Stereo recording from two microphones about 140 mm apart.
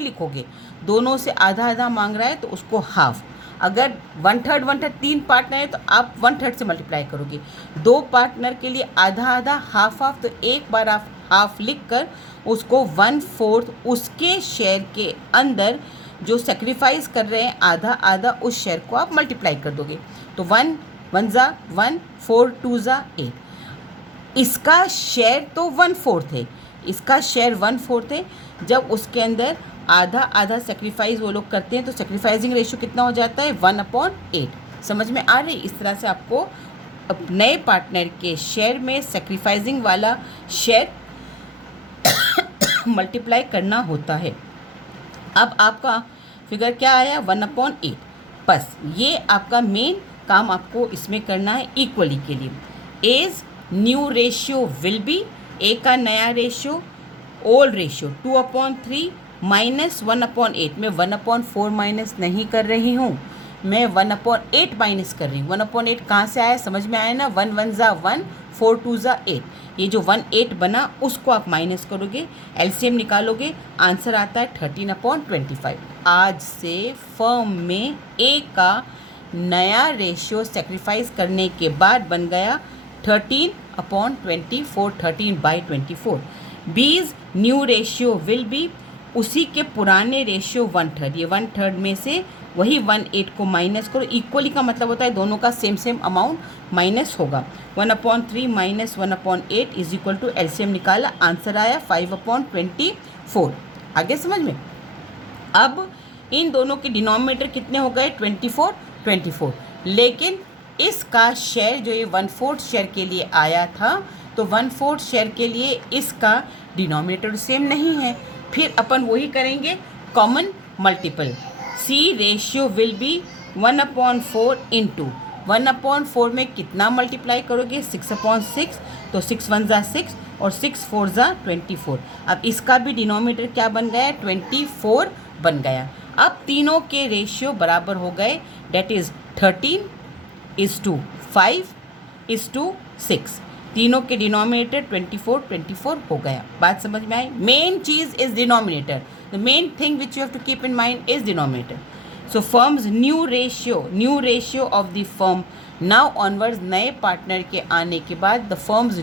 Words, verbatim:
लिखोगे, दोनों से आधा आधा मांग रहा है तो उसको हाफ, अगर वन थर्ड वन थर्ड तीन पार्टनर है तो आप वन थर्ड से मल्टीप्लाई करोगे। दो पार्टनर के लिए आधा आधा हाफ हाफ, तो एक बार आप हाफ लिख कर उसको वन फोर्थ उसके शेयर के अंदर जो सेक्रीफाइस कर रहे हैं आधा आधा उस शेयर को आप मल्टीप्लाई कर दोगे। तो वन वन ज़ा वन, फोर टू ज़ा एट। इसका शेयर तो वन फोर्थ है, इसका शेयर वन फोर्थ है। जब उसके अंदर आधा आधा सेक्रीफाइस वो लोग करते हैं तो सेक्रीफाइसिंग रेशियो कितना हो जाता है, वन अपॉन एट। समझ में आ रही? इस तरह से आपको नए पार्टनर के शेयर में सेक्रीफाइसिंग वाला शेयर मल्टीप्लाई करना होता है। अब आपका फिगर क्या आया, वन अपॉन एट। बस ये आपका मेन काम आपको इसमें करना है इक्वली के लिए। As new ratio will be, ए का नया ratio old ratio two upon three minus one upon eight. मैं वन अपॉन फोर माइनस नहीं कर रही हूँ, मैं वन अपॉन एट माइनस कर रही हूँ। वन अपॉन एट कहाँ से आया, समझ में आया ना? वन वन ज़ा वन, फोर टू ज़ा एट। ये जो वन एट बना उसको आप माइनस करोगे, एलसीएम निकालोगे, आंसर आता है थर्टीन अपॉन ट्वेंटी फाइव। आज से फर्म में ए का नया रेशियो सेक्रीफाइस करने के बाद बन गया thirteen upon twenty four, thirteen by twenty four. बीज न्यू रेशियो विल बी, उसी के पुराने रेशियो वन थर्ड, ये वन थर्ड में से वही वन एट को माइनस करो। इक्वली का मतलब होता है दोनों का सेम सेम अमाउंट माइनस होगा। One upon three minus one upon eight is equal to LCM निकाला, आंसर आया फाइव अपॉन ट्वेंटी फोर। आगे समझ में? अब इन दोनों के डिनोमिनेटर कितने हो गए, ट्वेंटी फोर ट्वेंटी फोर। लेकिन इसका शेयर जो ये वन फोर्थ शेयर के लिए आया था, तो वन फोर्थ शेयर के लिए इसका डिनोमिनेटर सेम नहीं है। फिर अपन वही करेंगे, common multiple. C ratio will be one upon four into one upon four में कितना मल्टीप्लाई करोगे, सिक्स अपॉन सिक्स, तो सिक्स वन ज़ा सिक्स और सिक्स फोर ज़ा ट्वेंटी फोर। अब इसका भी डिनोमिनेटर क्या बन गया, ट्वेंटी फोर बन गया। अब तीनों के रेशियो बराबर हो गए, that is thirteen is to five is to six. तीनों के denominator twenty four twenty four हो गया। बात समझ में आई? Main cheese is denominator, the main thing which you have to keep in mind is denominator. So firms new ratio, new ratio of the firm now onwards, नए partner के आने के बाद द फर्म्स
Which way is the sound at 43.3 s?
40° left (ahead or behind).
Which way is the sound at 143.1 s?
40° left (ahead or behind).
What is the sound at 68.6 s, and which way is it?
A woman's voice, 20° left (ahead or behind).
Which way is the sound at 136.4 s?
40° left (ahead or behind).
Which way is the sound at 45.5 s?
35° left (ahead or behind).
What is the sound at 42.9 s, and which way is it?
Speech, 55° left (ahead or behind).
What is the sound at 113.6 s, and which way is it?
A woman's voice, 25° left (ahead or behind).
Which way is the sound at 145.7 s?
25° left (ahead or behind).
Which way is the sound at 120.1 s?
30° left (ahead or behind).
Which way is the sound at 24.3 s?
25° left (ahead or behind).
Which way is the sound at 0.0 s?
20° left (ahead or behind).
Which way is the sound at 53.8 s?
35° left (ahead or behind).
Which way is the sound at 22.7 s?
25° left (ahead or behind).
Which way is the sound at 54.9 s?
45° left (ahead or behind).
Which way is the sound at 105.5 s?
35° left (ahead or behind).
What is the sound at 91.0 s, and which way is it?
A woman's voice, 40° left (ahead or behind).